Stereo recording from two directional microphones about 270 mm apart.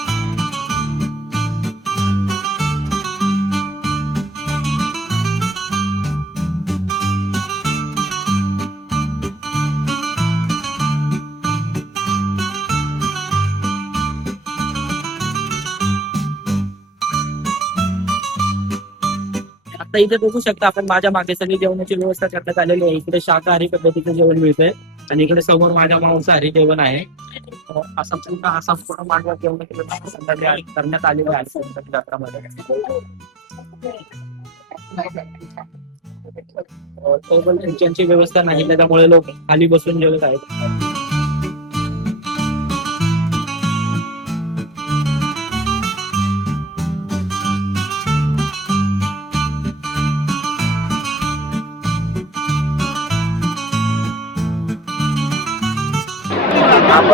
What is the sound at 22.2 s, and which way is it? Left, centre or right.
Speech, centre.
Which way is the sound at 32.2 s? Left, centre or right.
Centre.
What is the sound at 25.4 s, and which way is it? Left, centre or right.
Speech, right.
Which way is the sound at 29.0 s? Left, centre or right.
Centre.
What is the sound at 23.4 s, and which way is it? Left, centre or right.
Speech, right.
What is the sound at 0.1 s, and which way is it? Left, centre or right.
Music, centre.